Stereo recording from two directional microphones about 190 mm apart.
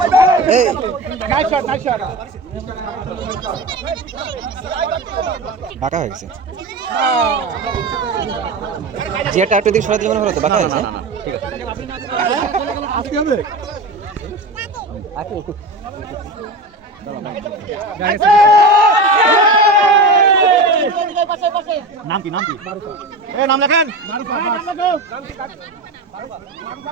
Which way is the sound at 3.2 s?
25° right (ahead or behind).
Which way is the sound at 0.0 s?
15° right (ahead or behind).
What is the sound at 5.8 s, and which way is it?
Speech, 40° right (ahead or behind).